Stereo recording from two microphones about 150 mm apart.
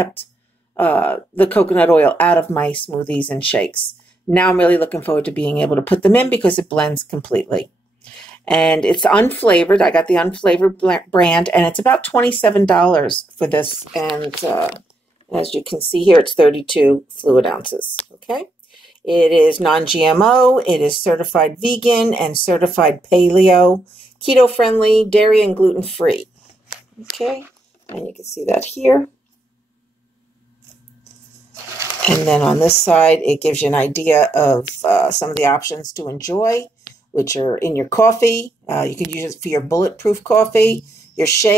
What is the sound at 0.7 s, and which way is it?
Speech, 10° left (ahead or behind).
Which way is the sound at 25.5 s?
5° left (ahead or behind).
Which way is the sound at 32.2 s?
5° left (ahead or behind).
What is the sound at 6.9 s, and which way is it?
Speech, 30° left (ahead or behind).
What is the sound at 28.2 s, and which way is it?
Speech, 45° left (ahead or behind).